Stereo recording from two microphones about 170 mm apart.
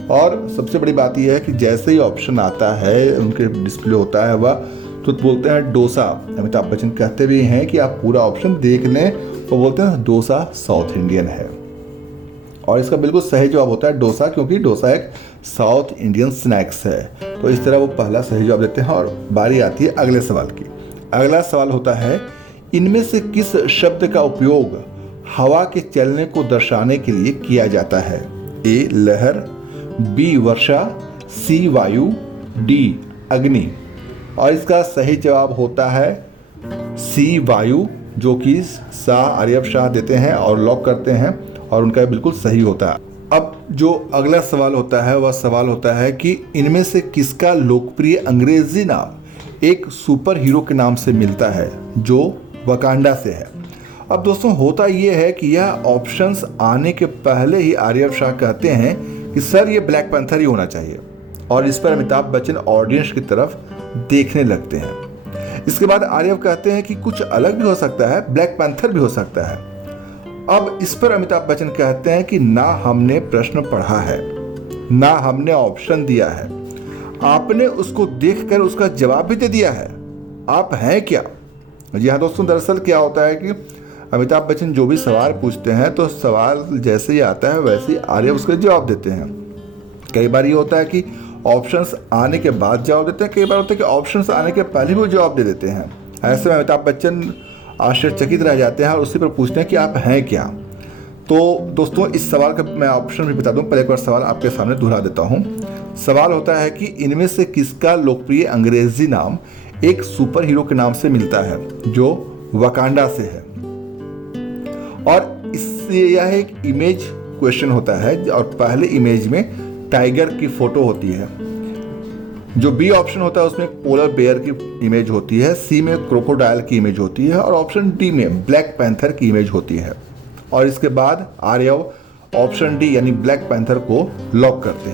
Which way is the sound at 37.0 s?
45° right (ahead or behind).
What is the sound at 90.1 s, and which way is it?
Speech, 55° right (ahead or behind).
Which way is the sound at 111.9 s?
45° right (ahead or behind).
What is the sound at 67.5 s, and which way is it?
Speech, 45° right (ahead or behind).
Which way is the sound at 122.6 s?
50° right (ahead or behind).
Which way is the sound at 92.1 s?
60° right (ahead or behind).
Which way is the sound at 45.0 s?
55° right (ahead or behind).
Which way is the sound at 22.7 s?
40° right (ahead or behind).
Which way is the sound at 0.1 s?
45° right (ahead or behind).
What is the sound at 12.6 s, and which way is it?
Speech, 40° right (ahead or behind).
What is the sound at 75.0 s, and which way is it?
Speech, 55° right (ahead or behind).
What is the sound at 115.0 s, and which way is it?
Speech, 50° right (ahead or behind).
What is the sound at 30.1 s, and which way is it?
A man's voice, 40° right (ahead or behind).